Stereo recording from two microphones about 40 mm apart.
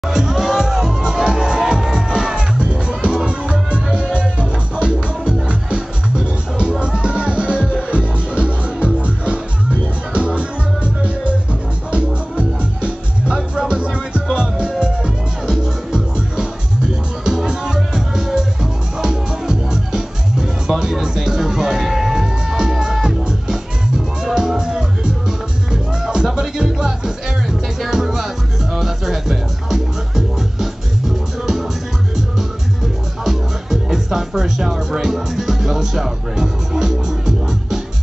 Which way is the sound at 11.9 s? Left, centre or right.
Right.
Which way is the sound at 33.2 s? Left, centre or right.
Centre.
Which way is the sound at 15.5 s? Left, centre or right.
Centre.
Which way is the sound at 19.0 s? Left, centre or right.
Centre.